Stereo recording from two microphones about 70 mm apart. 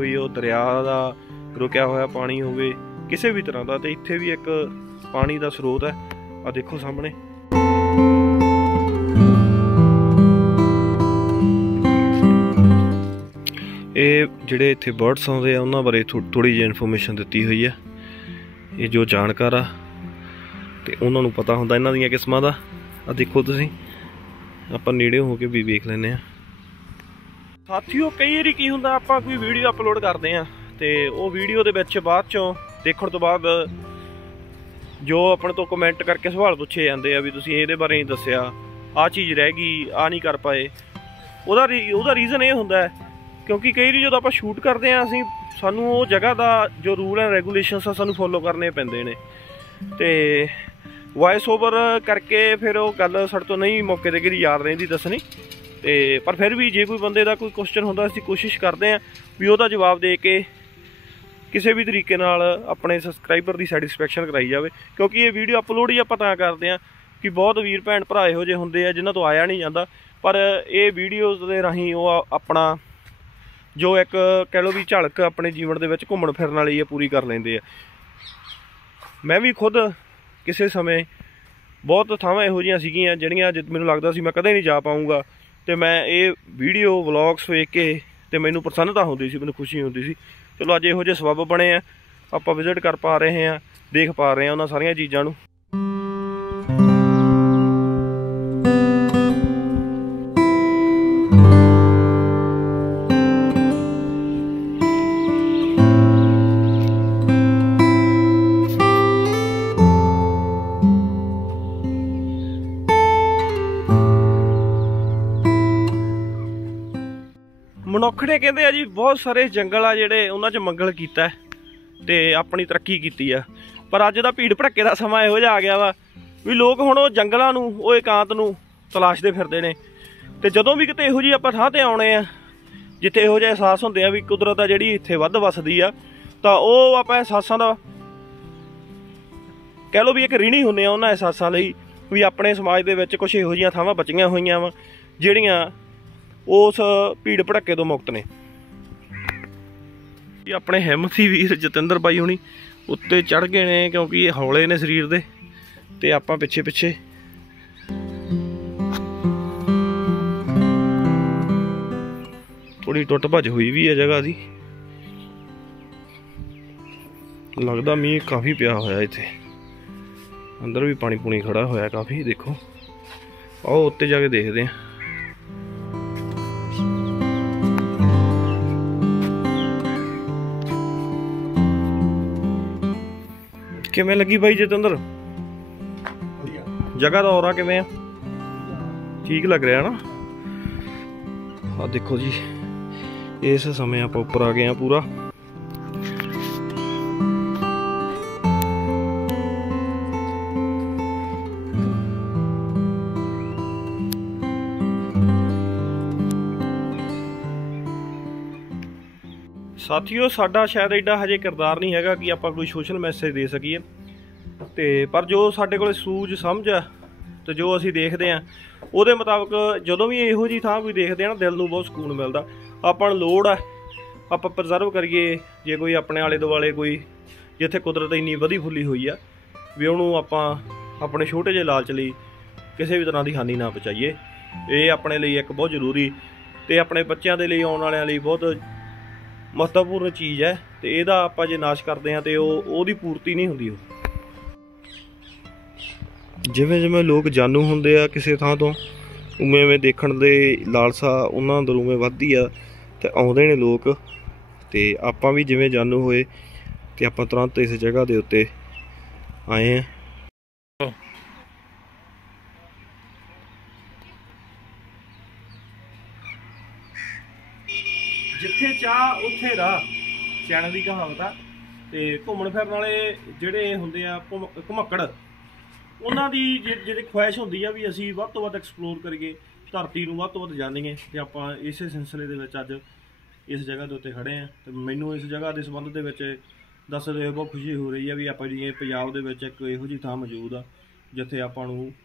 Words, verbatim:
ਕੋਈ ਉਹ ਦਰਿਆ ਦਾ ਰੁਕਿਆ ਹੋਇਆ ਪਾਣੀ ਹੋਵੇ ਕਿਸੇ ਵੀ ਤਰ੍ਹਾਂ ਦਾ, ਤੇ ਇੱਥੇ ਵੀ ਇੱਕ ਪਾਣੀ ਦਾ ਸਰੋਤ ਹੈ। ਆ ਦੇਖੋ ਸਾਹਮਣੇ। ਇਹ ਜਿਹੜੇ ਇੱਥੇ ਬਰਡਸ ਆਉਂਦੇ ਆ ਉਹਨਾਂ ਬਾਰੇ ਥੋੜ੍ਹੀ ਜਿਹੀ ਇਨਫੋਰਮੇਸ਼ਨ ਦਿੱਤੀ ਹੋਈ ਹੈ। ਇਹ ਜੋ ਜਾਣਕਾਰ ਆ ਤੇ ਉਹਨਾਂ ਨੂੰ ਪਤਾ ਹੁੰਦਾ ਇਹਨਾਂ ਦੀਆਂ ਕਿਸਮਾਂ ਦਾ। ਆ ਦੇਖੋ ਤੁਸੀਂ, ਆਪਾਂ ਨੇੜੇ ਹੋ ਕੇ ਵੀ ਵੇਖ ਲੈਂਦੇ ਹਾਂ। ਸਾਥੀਓ, ਕਈ ਵਾਰੀ ਕੀ ਹੁੰਦਾ, ਆਪਾਂ ਕੋਈ ਵੀਡੀਓ ਅਪਲੋਡ ਕਰਦੇ ਹਾਂ ਤੇ ਉਹ ਵੀਡੀਓ ਦੇ ਵਿੱਚ ਬਾਅਦ ਚੋਂ ਦੇਖਣ ਤੋਂ ਬਾਅਦ ਜੋ ਆਪਣੇ ਤੋਂ ਕਮੈਂਟ ਕਰਕੇ ਸਵਾਲ ਪੁੱਛੇ ਜਾਂਦੇ ਆ ਵੀ ਤੁਸੀਂ ਇਹਦੇ ਬਾਰੇ ਨਹੀਂ ਦੱਸਿਆ, ਆਹ ਚੀਜ਼ ਰਹਿ ਗਈ, ਆਹ ਨਹੀਂ ਕਰ ਪਾਏ। ਉਹਦਾ ਉਹਦਾ ਰੀਜ਼ਨ ਇਹ ਹੁੰਦਾ ਕਿਉਂਕਿ ਕਈ ਵਾਰੀ ਜਦੋਂ ਆਪਾਂ ਸ਼ੂਟ ਕਰਦੇ ਹਾਂ ਅਸੀਂ ਸਾਨੂੰ ਉਹ ਜਗ੍ਹਾ ਦਾ ਜੋ ਰੂਲ ਐਂਡ ਰੈਗੂਲੇਸ਼ਨਸ ਆ ਸਾਨੂੰ ਫੋਲੋ ਕਰਨੇ ਪੈਂਦੇ ਨੇ, ਤੇ ਵੌਇਸ ਓਵਰ ਕਰਕੇ ਫਿਰ ਉਹ ਗੱਲ ਸਾਡੇ ਤੋਂ ਨਹੀਂ ਮੌਕੇ 'ਤੇ ਕਿਹੜੀ ਯਾਦ ਰਹਿੰਦੀ ਦੱਸਣੀ। ਤੇ ਪਰ ਫਿਰ ਵੀ ਜੇ ਕੋਈ ਬੰਦੇ ਦਾ ਕੋਈ ਕੁਐਸਚਨ ਹੁੰਦਾ ਅਸੀਂ ਕੋਸ਼ਿਸ਼ ਕਰਦੇ ਹਾਂ ਵੀ ਉਹਦਾ ਜਵਾਬ ਦੇ ਕੇ ਕਿਸੇ ਵੀ ਤਰੀਕੇ ਨਾਲ ਆਪਣੇ ਸਬਸਕ੍ਰਾਈਬਰ ਦੀ ਸੈਟਿਸਫੈਕਸ਼ਨ ਕਰਾਈ ਜਾਵੇ, ਕਿਉਂਕਿ ਇਹ ਵੀਡੀਓ ਅਪਲੋਡ ਹੀ ਆਪਾਂ ਤਾਂ ਕਰਦੇ ਹਾਂ ਕਿ ਬਹੁਤ ਵੀਰ ਭੈਣ ਭਰਾ ਇਹੋ ਜਿਹੇ ਹੁੰਦੇ ਆ ਜਿਨ੍ਹਾਂ ਤੋਂ ਆਇਆ ਨਹੀਂ ਜਾਂਦਾ, ਪਰ ਇਹ ਵੀਡੀਓਜ਼ ਦੇ ਰਾਹੀਂ ਉਹ ਆਪਣਾ ਜੋ ਇੱਕ ਕਹਿ ਲਓ ਵੀ ਝਲਕ ਆਪਣੇ ਜੀਵਨ ਦੇ ਵਿੱਚ ਘੁੰਮਣ ਫਿਰਨ ਵਾਲੀ ਹੈ ਪੂਰੀ ਕਰ ਲੈਂਦੇ ਆ। ਮੈਂ ਵੀ ਖੁਦ ਕਿਸੇ ਸਮੇਂ ਬਹੁਤ ਥਾਵਾਂ ਇਹੋ ਜਿਹੀਆਂ ਸੀਗੀਆਂ ਜਿਹੜੀਆਂ ਜਿ ਮੈਨੂੰ ਲੱਗਦਾ ਸੀ ਮੈਂ ਕਦੇ ਨਹੀਂ ਜਾ ਪਾਊਂਗਾ, ਅਤੇ ਮੈਂ ਇਹ ਵੀਡੀਓ ਵਲੋਗਸ ਵੇਖ ਕੇ ਅਤੇ ਮੈਨੂੰ ਪ੍ਰਸੰਨਤਾ ਹੁੰਦੀ ਸੀ, ਮੈਨੂੰ ਖੁਸ਼ੀ ਹੁੰਦੀ ਸੀ। ਚਲੋ ਅੱਜ ਇਹੋ ਜਿਹੇ ਸਬੱਬ ਬਣੇ ਆ, ਆਪਾਂ ਵਿਜ਼ਿਟ ਕਰ ਪਾ ਰਹੇ ਹਾਂ, ਦੇਖ ਪਾ ਰਹੇ ਹਾਂ ਉਹਨਾਂ ਸਾਰੀਆਂ ਚੀਜ਼ਾਂ ਨੂੰ। ਮਨੁੱਖ ਨੇ ਕਹਿੰਦੇ ਆ ਜੀ ਬਹੁਤ ਸਾਰੇ ਜੰਗਲ ਆ ਜਿਹੜੇ ਉਹਨਾਂ 'ਚ ਮੰਗਲ ਕੀਤਾ ਅਤੇ ਆਪਣੀ ਤਰੱਕੀ ਕੀਤੀ ਆ, ਪਰ ਅੱਜ ਦਾ ਭੀੜ ਭੜੱਕੇ ਦਾ ਸਮਾਂ ਇਹੋ ਜਿਹਾ ਆ ਗਿਆ ਵਾ ਵੀ ਲੋਕ ਹੁਣ ਉਹ ਜੰਗਲਾਂ ਨੂੰ, ਉਹ ਇਕਾਂਤ ਨੂੰ ਤਲਾਸ਼ਦੇ ਫਿਰਦੇ ਨੇ। ਅਤੇ ਜਦੋਂ ਵੀ ਕਿਤੇ ਇਹੋ ਜਿਹੀ ਆਪਾਂ ਥਾਂ 'ਤੇ ਆਉਣੇ ਆ ਜਿੱਥੇ ਇਹੋ ਜਿਹੇ ਅਹਿਸਾਸ ਹੁੰਦੇ ਆ ਵੀ ਕੁਦਰਤ ਆ ਜਿਹੜੀ ਇੱਥੇ ਵੱਧ ਵੱਸਦੀ ਆ, ਤਾਂ ਉਹ ਆਪਾਂ ਅਹਿਸਾਸਾਂ ਦਾ ਕਹਿ ਲਓ ਵੀ ਇੱਕ ঋਣੀ ਹੁੰਦੇ ਆ ਉਹਨਾਂ ਅਹਿਸਾਸਾਂ ਲਈ ਵੀ ਆਪਣੇ ਸਮਾਜ ਦੇ ਵਿੱਚ ਕੁਛ ਇਹੋ ਜਿਹੀਆਂ ਥਾਵਾਂ ਬਚੀਆਂ ਹੋਈਆਂ ਵਾ ਜਿਹੜੀਆਂ ਉਸ ਭੀੜ ਭੜੱਕੇ ਤੋਂ ਮੁਕਤ ਨੇ। ਆਪਣੇ ਹਿੰਮਤੀ ਵੀਰ ਜਤਿੰਦਰ ਬਾਈ ਹੁਣੀ ਉੱਤੇ ਚੜ੍ਹ ਗਏ ਨੇ ਕਿਉਂਕਿ ਇਹ ਹੌਲੇ ਨੇ ਸਰੀਰ ਦੇ, ਤੇ ਆਪਾਂ ਪਿੱਛੇ ਪਿੱਛੇ। ਥੋੜ੍ਹੀ ਟੁੱਟ ਭੱਜ ਹੋਈ ਵੀ ਹੈ ਜਗ੍ਹਾ ਦੀ, ਲੱਗਦਾ ਮੀਂਹ ਕਾਫੀ ਪਿਆ ਹੋਇਆ ਇੱਥੇ, ਅੰਦਰ ਵੀ ਪਾਣੀ ਪੂਣੀ ਖੜਾ ਹੋਇਆ ਕਾਫੀ। ਦੇਖੋ ਆਓ ਉੱਤੇ ਜਾ ਕੇ ਦੇਖਦੇ ਹਾਂ। ਕਿਵੇਂ ਲੱਗੀ ਬਾਈ ਜਤਿੰਦਰ ਜਗ੍ਹਾ ਦਾ ਔਰਾ ਕਿਵੇਂ ਆ? ਠੀਕ ਲੱਗ ਰਿਹਾ ਨਾ? ਆ ਦੇਖੋ ਜੀ, ਇਸ ਸਮੇਂ ਆਪਾਂ ਉੱਪਰ ਆ ਗਏ ਆ ਪੂਰਾ। ਸਾਥੀਓ, ਸਾਡਾ ਸ਼ਾਇਦ ਐਡਾ ਹਜੇ ਕਿਰਦਾਰ ਨਹੀਂ ਹੈਗਾ ਕਿ ਆਪਾਂ ਕੋਈ ਸੋਸ਼ਲ ਮੈਸੇਜ ਦੇ ਸਕੀਏ, ਅਤੇ ਪਰ ਜੋ ਸਾਡੇ ਕੋਲ ਸੂਝ ਸਮਝ ਆ ਅਤੇ ਜੋ ਅਸੀਂ ਦੇਖਦੇ ਹਾਂ ਉਹਦੇ ਮੁਤਾਬਕ ਜਦੋਂ ਵੀ ਇਹੋ ਜਿਹੀ ਥਾਂ ਕੋਈ ਦੇਖਦੇ ਆ ਨਾ ਦਿਲ ਨੂੰ ਬਹੁਤ ਸਕੂਨ ਮਿਲਦਾ। ਆਪਾਂ ਨੂੰ ਲੋੜ ਆ ਆਪਾਂ ਪ੍ਰਜ਼ਰਵ ਕਰੀਏ, ਜੇ ਕੋਈ ਆਪਣੇ ਆਲੇ ਦੁਆਲੇ ਕੋਈ ਜਿੱਥੇ ਕੁਦਰਤ ਇੰਨੀ ਵਧੀ ਫੁੱਲੀ ਹੋਈ ਆ ਵੀ ਉਹਨੂੰ ਆਪਾਂ ਆਪਣੇ ਛੋਟੇ ਜਿਹੇ ਲਾਲਚ ਲਈ ਕਿਸੇ ਵੀ ਤਰ੍ਹਾਂ ਦੀ ਹਾਨੀ ਨਾ ਪਹੁੰਚਾਈਏ। ਇਹ ਆਪਣੇ ਲਈ ਇੱਕ ਬਹੁਤ ਜ਼ਰੂਰੀ ਅਤੇ ਆਪਣੇ ਬੱਚਿਆਂ ਦੇ ਲਈ, ਆਉਣ ਵਾਲਿਆਂ ਲਈ ਬਹੁਤ ਮਹੱਤਵਪੂਰਨ ਚੀਜ਼ ਹੈ, ਅਤੇ ਇਹਦਾ ਆਪਾਂ ਜੇ ਨਾਸ਼ ਕਰਦੇ ਹਾਂ ਤਾਂ ਉਹ ਉਹਦੀ ਪੂਰਤੀ ਨਹੀਂ ਹੁੰਦੀ। ਉਹ ਜਿਵੇਂ ਜਿਵੇਂ ਲੋਕ ਜਾਣੂ ਹੁੰਦੇ ਆ ਕਿਸੇ ਥਾਂ ਤੋਂ, ਉਵੇਂ ਉਵੇਂ ਦੇਖਣ ਦੇ ਲਾਲਸਾ ਉਹਨਾਂ ਅੰਦਰ ਉਵੇਂ ਵੱਧਦੀ ਆ ਅਤੇ ਆਉਂਦੇ ਨੇ ਲੋਕ। ਅਤੇ ਆਪਾਂ ਵੀ ਜਿਵੇਂ ਜਾਣੂ ਹੋਏ ਅਤੇ ਆਪਾਂ ਤੁਰੰਤ ਇਸ ਜਗ੍ਹਾ ਦੇ ਉੱਤੇ ਆਏ ਹਾਂ। ਜਿੱਥੇ ਚਾਹ ਉੱਥੇ ਰਾਹ, ਸਿਆਣੇ ਦੀ ਕਹਾਵਤ ਆ। ਅਤੇ ਘੁੰਮਣ ਫਿਰਨ ਵਾਲੇ ਜਿਹੜੇ ਹੁੰਦੇ ਆ ਘੁਮ ਘੁਮੱਕੜ, ਉਹਨਾਂ ਦੀ ਜਿ ਜਿਹੜੀ ਖੁਆਇਸ਼ ਹੁੰਦੀ ਆ ਵੀ ਅਸੀਂ ਵੱਧ ਤੋਂ ਵੱਧ ਐਕਸਪਲੋਰ ਕਰੀਏ, ਧਰਤੀ ਨੂੰ ਵੱਧ ਤੋਂ ਵੱਧ ਜਾਣੀਏ। ਅਤੇ ਆਪਾਂ ਇਸੇ ਸਿਲਸਿਲੇ ਦੇ ਵਿੱਚ ਅੱਜ ਇਸ ਜਗ੍ਹਾ ਦੇ ਉੱਤੇ ਖੜ੍ਹੇ ਹਾਂ। ਅਤੇ ਮੈਨੂੰ ਇਸ ਜਗ੍ਹਾ ਦੇ ਸੰਬੰਧ ਦੇ ਵਿੱਚ ਦੱਸਦੇ ਹੋਏ ਬਹੁਤ ਖੁਸ਼ੀ ਹੋ ਰਹੀ ਹੈ ਵੀ ਆਪਾਂ ਜੀ ਪੰਜਾਬ ਦੇ ਵਿੱਚ ਇੱਕ ਇਹੋ ਜਿਹੀ ਥਾਂ ਮੌਜੂਦ ਆ ਜਿੱਥੇ ਆਪਾਂ ਨੂੰ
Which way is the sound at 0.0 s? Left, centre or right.
Centre.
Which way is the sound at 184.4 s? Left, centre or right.
Right.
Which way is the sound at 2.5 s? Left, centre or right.
Centre.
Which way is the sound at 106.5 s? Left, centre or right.
Centre.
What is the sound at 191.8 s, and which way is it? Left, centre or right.
Speech, right.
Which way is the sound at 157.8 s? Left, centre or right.
Centre.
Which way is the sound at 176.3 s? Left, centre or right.
Centre.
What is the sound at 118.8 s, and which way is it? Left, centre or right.
Speech, right.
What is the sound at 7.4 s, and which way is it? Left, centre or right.
Music, centre.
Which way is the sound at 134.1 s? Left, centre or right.
Right.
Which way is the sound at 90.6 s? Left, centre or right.
Right.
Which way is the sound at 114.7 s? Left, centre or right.
Centre.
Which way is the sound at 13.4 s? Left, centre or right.
Right.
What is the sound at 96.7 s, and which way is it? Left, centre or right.
Music, centre.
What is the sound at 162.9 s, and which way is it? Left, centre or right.
Speech, right.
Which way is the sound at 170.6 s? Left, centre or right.
Right.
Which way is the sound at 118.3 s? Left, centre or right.
Centre.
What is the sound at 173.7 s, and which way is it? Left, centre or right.
Speech, right.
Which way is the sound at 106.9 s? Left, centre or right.
Centre.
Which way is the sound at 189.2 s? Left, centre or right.
Right.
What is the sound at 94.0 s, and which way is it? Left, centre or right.
Speech, right.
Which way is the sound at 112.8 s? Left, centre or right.
Centre.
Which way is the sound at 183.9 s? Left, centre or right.
Right.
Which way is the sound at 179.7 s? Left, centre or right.
Centre.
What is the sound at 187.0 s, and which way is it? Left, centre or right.
A man's voice, right.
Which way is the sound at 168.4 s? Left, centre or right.
Right.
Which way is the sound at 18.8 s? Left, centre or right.
Right.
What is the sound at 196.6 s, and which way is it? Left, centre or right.
Music, centre.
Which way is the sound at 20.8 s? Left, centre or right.
Right.